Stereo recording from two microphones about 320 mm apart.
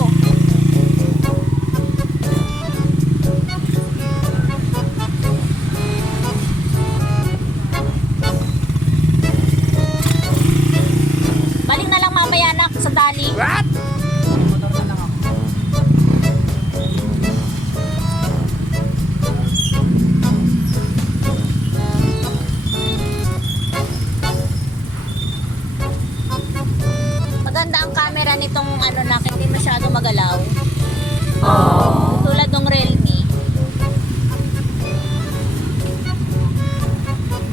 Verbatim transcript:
Balik na lang mamaya anak sa dali. What? Maganda ang camera nitong ano na, hindi masyado magalaw. Oh. Tulad ng Realme.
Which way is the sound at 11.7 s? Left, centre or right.
Centre.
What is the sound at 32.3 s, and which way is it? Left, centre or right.
Vehicle, centre.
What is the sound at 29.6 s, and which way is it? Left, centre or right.
Music, centre.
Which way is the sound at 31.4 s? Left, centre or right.
Centre.